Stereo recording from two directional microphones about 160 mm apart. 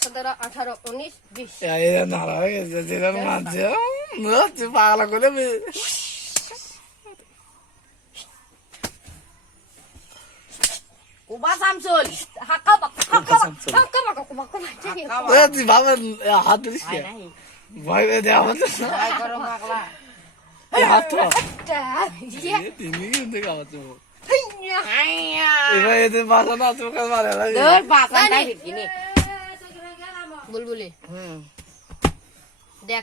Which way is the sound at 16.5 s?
75° left (ahead or behind).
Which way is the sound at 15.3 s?
70° left (ahead or behind).